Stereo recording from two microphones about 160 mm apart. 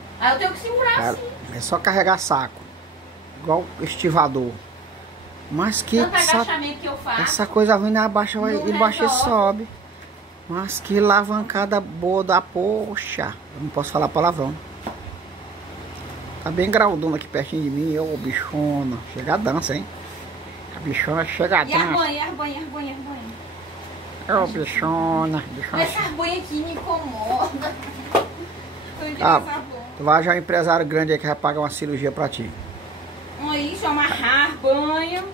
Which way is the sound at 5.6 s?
15° right (ahead or behind).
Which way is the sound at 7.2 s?
15° right (ahead or behind).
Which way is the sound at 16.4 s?
10° right (ahead or behind).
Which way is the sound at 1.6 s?
20° right (ahead or behind).